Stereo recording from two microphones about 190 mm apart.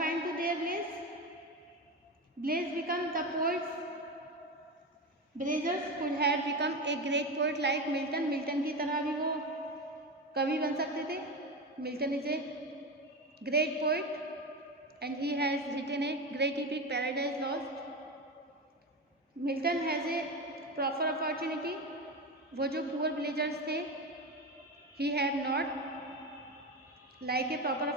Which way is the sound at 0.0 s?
50° right (ahead or behind).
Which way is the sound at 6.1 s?
60° right (ahead or behind).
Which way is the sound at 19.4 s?
55° right (ahead or behind).